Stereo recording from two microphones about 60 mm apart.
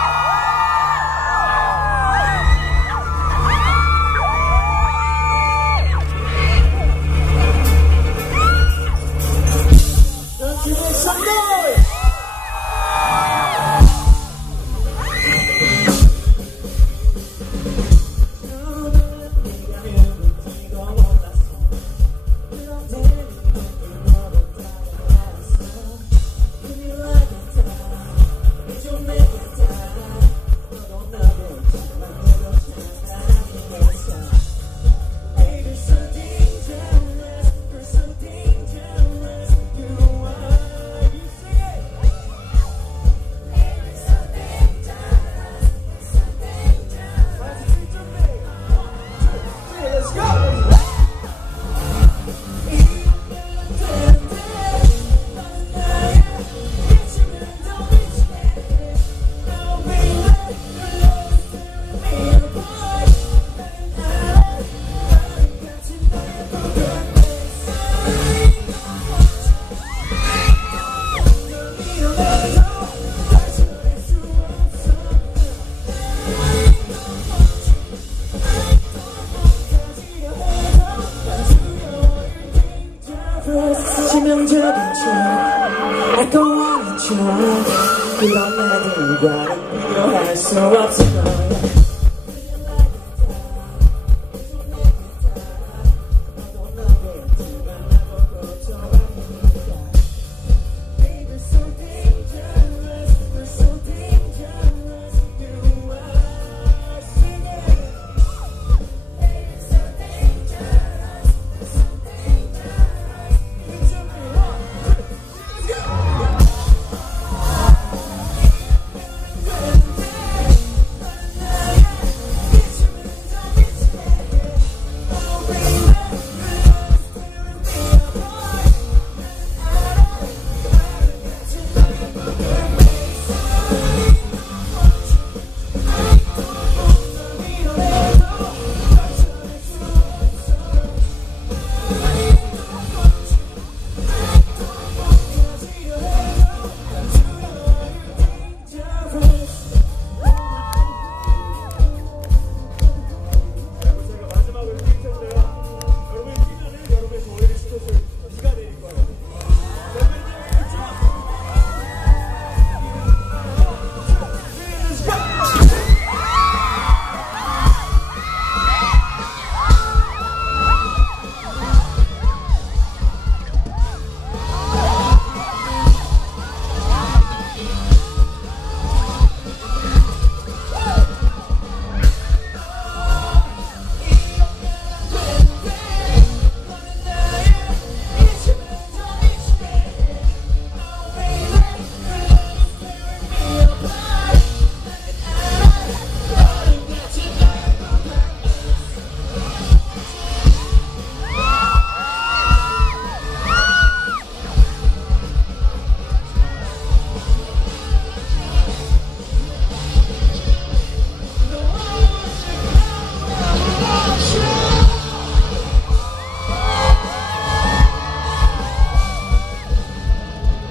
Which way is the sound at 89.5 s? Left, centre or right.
Right.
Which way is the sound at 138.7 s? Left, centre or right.
Right.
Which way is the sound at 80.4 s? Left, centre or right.
Right.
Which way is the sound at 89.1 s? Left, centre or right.
Right.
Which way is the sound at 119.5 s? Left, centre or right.
Right.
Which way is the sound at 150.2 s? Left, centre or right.
Left.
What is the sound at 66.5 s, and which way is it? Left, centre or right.
Music, right.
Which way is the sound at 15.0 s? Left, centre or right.
Left.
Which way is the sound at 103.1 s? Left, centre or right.
Right.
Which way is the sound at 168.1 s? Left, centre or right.
Left.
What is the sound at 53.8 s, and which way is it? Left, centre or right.
Music, right.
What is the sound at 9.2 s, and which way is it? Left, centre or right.
Music, right.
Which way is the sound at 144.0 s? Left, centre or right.
Right.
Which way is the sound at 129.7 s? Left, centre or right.
Right.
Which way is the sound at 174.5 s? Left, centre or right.
Centre.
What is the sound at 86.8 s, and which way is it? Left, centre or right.
Music, right.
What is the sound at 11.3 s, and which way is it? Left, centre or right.
Music, right.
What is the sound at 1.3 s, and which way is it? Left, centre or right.
Music, left.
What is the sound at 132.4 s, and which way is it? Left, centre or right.
Music, right.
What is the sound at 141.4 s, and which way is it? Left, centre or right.
Music, right.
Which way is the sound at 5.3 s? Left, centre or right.
Left.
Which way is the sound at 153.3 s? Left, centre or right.
Left.